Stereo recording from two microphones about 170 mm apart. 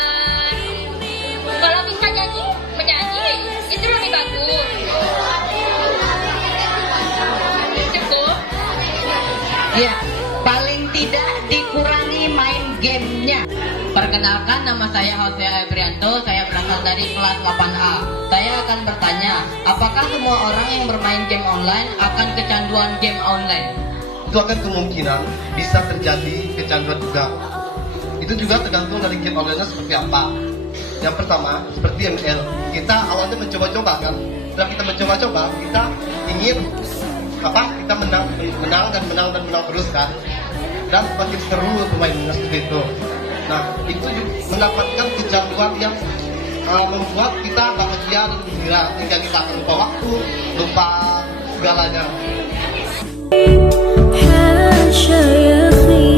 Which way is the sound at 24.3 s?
65° left (ahead or behind).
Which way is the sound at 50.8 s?
70° left (ahead or behind).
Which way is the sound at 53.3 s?
Centre (ahead or behind).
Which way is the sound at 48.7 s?
70° left (ahead or behind).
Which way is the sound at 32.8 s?
65° left (ahead or behind).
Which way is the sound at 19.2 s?
60° left (ahead or behind).